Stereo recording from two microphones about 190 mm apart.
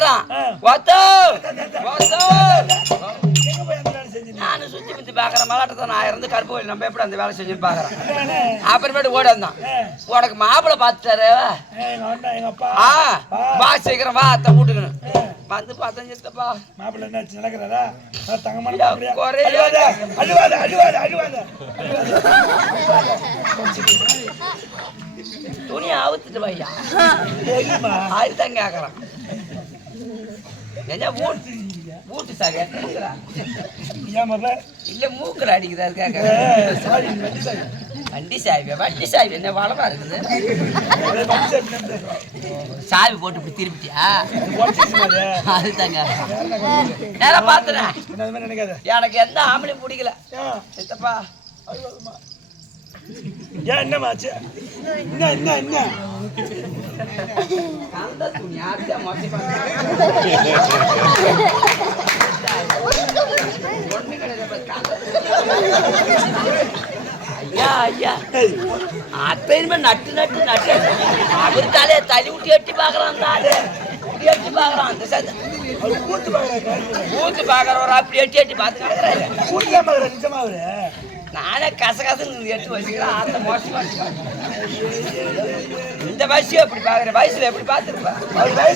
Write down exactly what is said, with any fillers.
மொத்தம் நானும் சுத்தி முத்தி பாக்குறேன் மலாட்டத்தை நான் இருந்து கருப்பு கோயில் நம்ம எப்படி அந்த வேலை செஞ்சு பாக்குறேன் அப்புறமேட்டு ஓடி வந்தான் உனக்கு மாப்பிள்ளை பார்த்துட்டாரு வா சீக்கிரம் வா அத்தை கூட்டுக்கணும் வந்து பார்த்தேன் சித்தப்பா மாப்பிள்ளை என்ன நடக்கிறதா தங்கமான துணியை அவுத்துட்டு வையா அதுதான் கேக்குறான் என்ன ஊட்டு ஊட்டு சாக இல்ல மூக்குல அடிக்குதா கேக்குறேன் வண்டி சாவி வண்டி சாவி என்ன வளமா இருக்குது சாவி போட்டு இப்படி திருப்பிட்டியா அதுதாங்க நேரம் பாத்துறேன் எனக்கு எந்த ஆம்பளையும் பிடிக்கல சித்தப்பா ஏன் என்னமாச்சு என்ன என்ன என்ன அந்த துணி ஆச்சா மாத்தி ஐயா ஐயா அப்பயுமே நட்டு நட்டு நட்டு அவர் தலைய தள்ளி விட்டு எட்டி பாக்குறான் தாரு எட்டி பாக்குறான் அந்த சேர்த்து ஊத்து பாக்குறவர் அப்படி எட்டி எட்டி பாத்து கிடக்குறாரு நானே கசகசன்னு எடுத்து வச்சுக்கிறேன் அந்த மோசமா இந்த வயசு எப்படி பாக்குற வயசுல எப்படி பாத்துருப்பேன்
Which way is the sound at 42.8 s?
10° right (ahead or behind).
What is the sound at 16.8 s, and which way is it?
A man's voice, 15° right (ahead or behind).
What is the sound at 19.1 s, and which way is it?
Speech, 5° left (ahead or behind).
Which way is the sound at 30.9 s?
10° left (ahead or behind).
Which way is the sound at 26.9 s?
65° right (ahead or behind).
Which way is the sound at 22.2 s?
60° right (ahead or behind).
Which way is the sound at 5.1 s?
5° left (ahead or behind).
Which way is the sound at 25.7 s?
5° right (ahead or behind).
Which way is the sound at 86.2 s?
Centre (ahead or behind).